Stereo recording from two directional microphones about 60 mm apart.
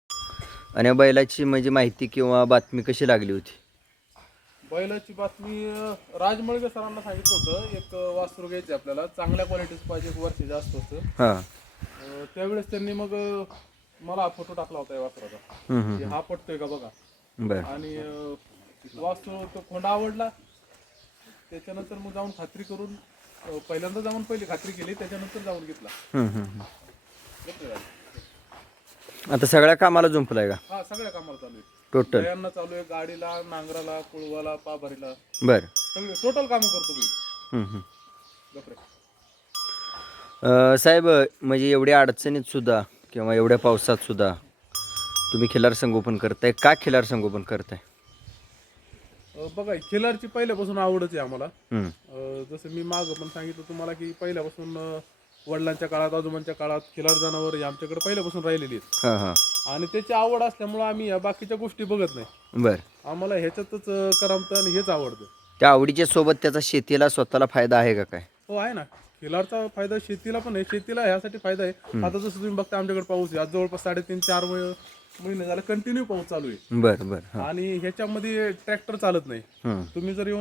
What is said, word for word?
आणि बैलाची म्हणजे माहिती किंवा बातमी कशी लागली होती? बैलाची बातमी राज मळगे सरांना सांगितलं होतं, एक वासरू घ्यायचे आपल्याला, चांगल्या क्वालिटीचं पाहिजे, एक वर्ष जास्त होतं. हां, त्यावेळेस त्यांनी मग मला फोटो टाकला होता या वासराचा, हा पटतोय का बघा. बर. आणि वासरू तो खोंडा आवडला, त्याच्यानंतर मग जाऊन खात्री करून, पहिल्यांदा जाऊन पहिली खात्री केली, त्याच्यानंतर जाऊन घेतला. आता सगळ्या कामाला जुंपलाय का? हा, सगळ्या कामाला चालू आहे. टोटल यांना चालू आहे, गाडीला, नांगराला, कुळवाला, पाभरीला. बर. सगळे टोटल काम करतो मी. साहेब, म्हणजे एवढ्या अडचणीत सुद्धा किंवा एवढ्या पावसात सुद्धा तुम्ही खिलार संगोपन करताय, का खिलार संगोपन करताय? बघा, खिलारची पहिल्यापासून आवडच आहे आम्हाला. जसं मी मागं पण सांगितलं तुम्हाला की पहिल्यापासून वडिलांच्या काळात, आजोबांच्या काळात खिलार जनावर ही आमच्याकडे पहिल्यापासून राहिलेली आहेत. आणि त्याची आवड असल्यामुळे आम्ही या बाकीच्या गोष्टी बघत नाही. बर. आम्हाला ह्याच्यातच करमतं आणि हेच आवडतं. त्या आवडीच्या सोबत त्याचा शेतीला स्वतःला फायदा आहे का काय? हो, आहे ना. खिलारचा फायदा शेतीला पण आहे. शेतीला ह्यासाठी फायदा आहे, आता जसं तुम्ही बघता आमच्याकडे पाऊस आहे, आज जवळपास साडेतीन चार महिने झाले कंटिन्यू पाऊस चालू आहे. बरं बरं. आणि ह्याच्यामध्ये ट्रॅक्टर चालत नाही. तुम्ही जर येऊन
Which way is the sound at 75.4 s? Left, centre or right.
Left.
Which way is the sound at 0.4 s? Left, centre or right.
Centre.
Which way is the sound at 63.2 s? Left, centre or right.
Left.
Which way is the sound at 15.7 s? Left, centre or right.
Left.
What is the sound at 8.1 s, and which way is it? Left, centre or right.
A man's voice, left.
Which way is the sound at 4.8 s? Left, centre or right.
Left.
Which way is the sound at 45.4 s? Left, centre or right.
Centre.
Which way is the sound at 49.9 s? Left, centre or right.
Left.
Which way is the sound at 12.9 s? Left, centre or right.
Left.